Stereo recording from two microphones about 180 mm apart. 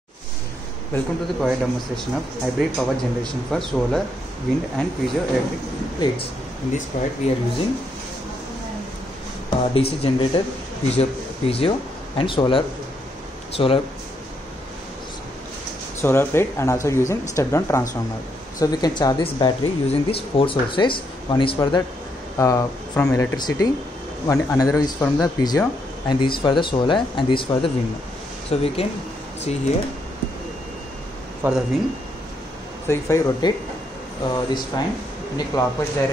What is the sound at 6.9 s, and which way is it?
Speech, 40° left (ahead or behind).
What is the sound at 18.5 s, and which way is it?
Speech, 20° left (ahead or behind).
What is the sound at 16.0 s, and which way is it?
Speech, 15° left (ahead or behind).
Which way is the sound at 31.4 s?
15° right (ahead or behind).